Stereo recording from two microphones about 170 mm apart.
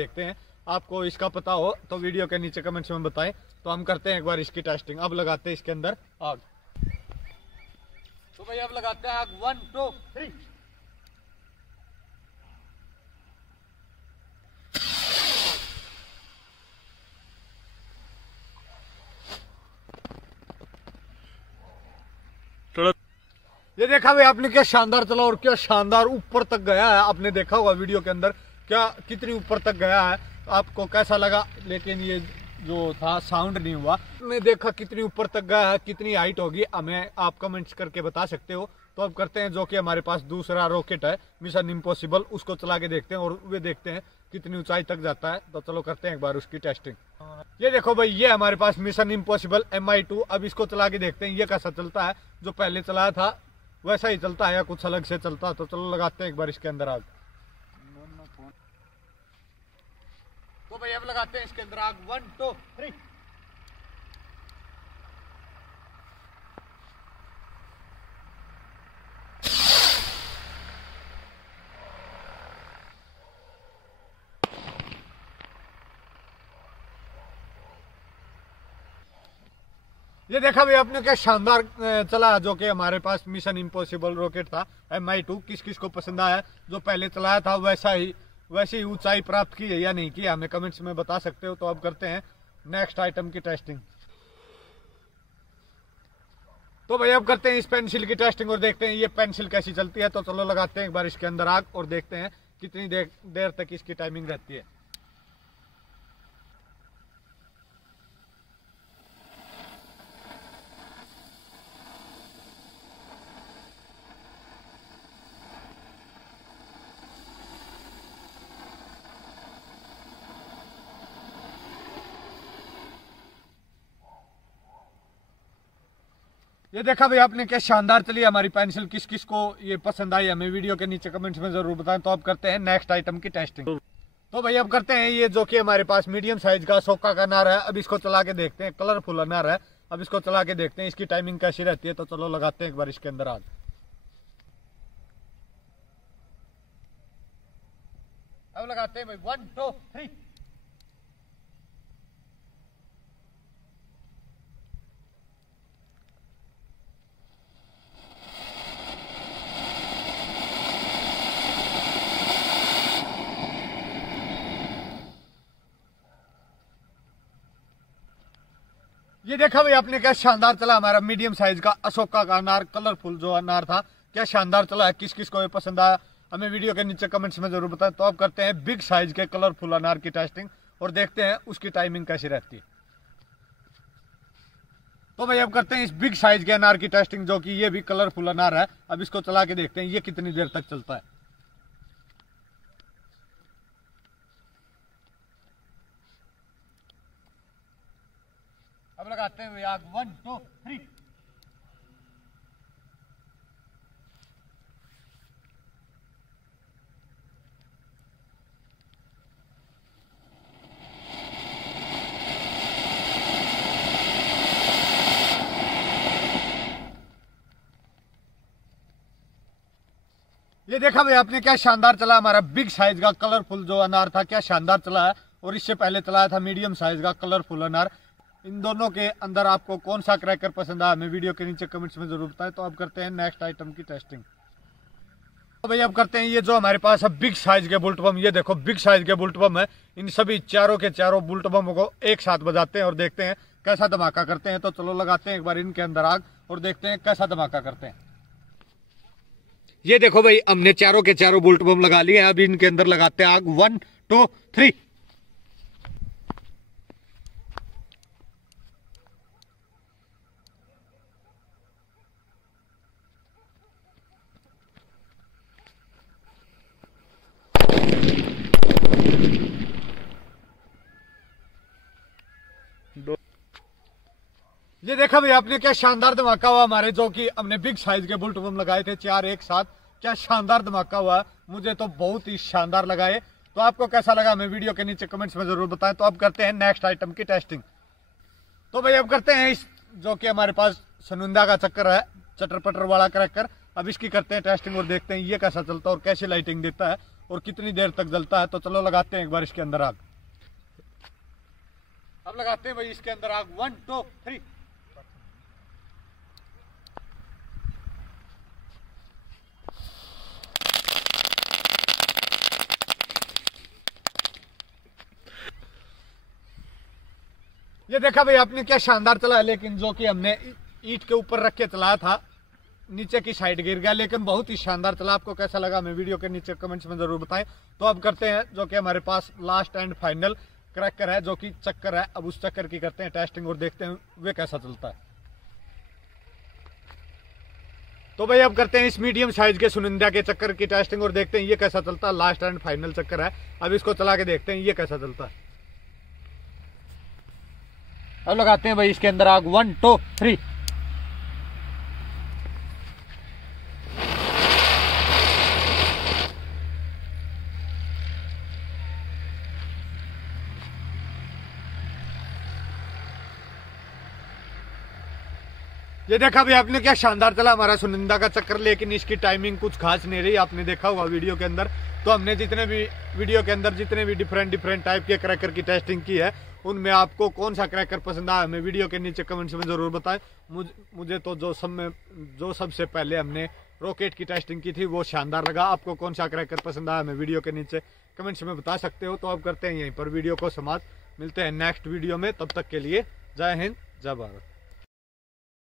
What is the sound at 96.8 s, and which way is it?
A man's voice, 20° left (ahead or behind).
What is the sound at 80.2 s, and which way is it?
A man's voice, 20° left (ahead or behind).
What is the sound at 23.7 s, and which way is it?
A man's voice, 15° left (ahead or behind).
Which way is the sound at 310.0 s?
25° left (ahead or behind).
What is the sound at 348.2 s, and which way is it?
A man's voice, 15° left (ahead or behind).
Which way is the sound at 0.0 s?
30° left (ahead or behind).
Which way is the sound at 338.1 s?
15° left (ahead or behind).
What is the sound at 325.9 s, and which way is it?
Speech, 25° left (ahead or behind).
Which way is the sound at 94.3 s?
Centre (ahead or behind).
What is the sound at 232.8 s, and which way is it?
A man's voice, 25° left (ahead or behind).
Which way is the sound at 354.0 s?
40° left (ahead or behind).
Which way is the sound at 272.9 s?
20° left (ahead or behind).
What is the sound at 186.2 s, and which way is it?
Speech, 20° left (ahead or behind).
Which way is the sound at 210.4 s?
20° left (ahead or behind).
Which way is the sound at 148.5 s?
20° left (ahead or behind).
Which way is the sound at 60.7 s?
25° left (ahead or behind).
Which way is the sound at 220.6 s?
25° left (ahead or behind).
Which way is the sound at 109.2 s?
35° left (ahead or behind).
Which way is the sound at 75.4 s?
45° right (ahead or behind).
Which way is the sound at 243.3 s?
20° left (ahead or behind).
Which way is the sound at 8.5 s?
30° left (ahead or behind).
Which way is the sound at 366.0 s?
5° left (ahead or behind).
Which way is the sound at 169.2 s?
25° left (ahead or behind).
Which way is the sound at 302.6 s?
25° left (ahead or behind).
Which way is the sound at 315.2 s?
Centre (ahead or behind).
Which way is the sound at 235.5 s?
25° left (ahead or behind).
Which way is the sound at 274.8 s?
20° left (ahead or behind).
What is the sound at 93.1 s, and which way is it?
A man's voice, 25° left (ahead or behind).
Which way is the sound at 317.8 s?
20° left (ahead or behind).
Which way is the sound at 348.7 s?
5° right (ahead or behind).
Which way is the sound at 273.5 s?
5° right (ahead or behind).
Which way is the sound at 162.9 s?
20° left (ahead or behind).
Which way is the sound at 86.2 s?
20° left (ahead or behind).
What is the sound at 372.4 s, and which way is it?
Speech, 5° left (ahead or behind).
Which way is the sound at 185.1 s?
20° left (ahead or behind).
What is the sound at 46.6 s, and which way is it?
A man's voice, 25° left (ahead or behind).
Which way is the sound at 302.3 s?
25° left (ahead or behind).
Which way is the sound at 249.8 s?
65° left (ahead or behind).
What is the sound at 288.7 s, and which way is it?
A man's voice, 20° left (ahead or behind).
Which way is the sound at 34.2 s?
15° left (ahead or behind).